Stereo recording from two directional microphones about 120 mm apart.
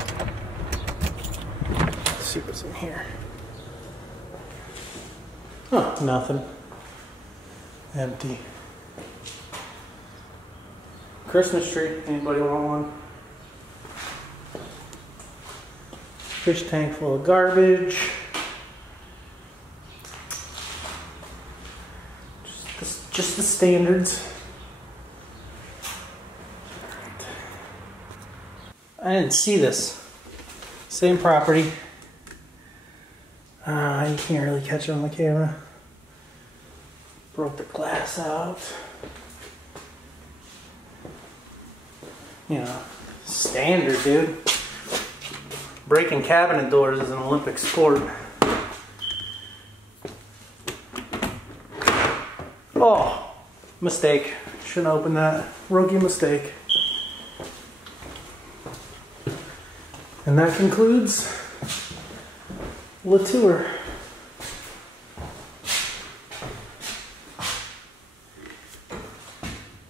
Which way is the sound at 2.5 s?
Centre (ahead or behind).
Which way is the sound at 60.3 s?
10° left (ahead or behind).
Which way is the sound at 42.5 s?
Centre (ahead or behind).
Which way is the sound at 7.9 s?
Centre (ahead or behind).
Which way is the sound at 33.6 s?
15° left (ahead or behind).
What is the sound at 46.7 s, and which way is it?
Speech, 15° left (ahead or behind).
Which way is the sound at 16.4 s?
Centre (ahead or behind).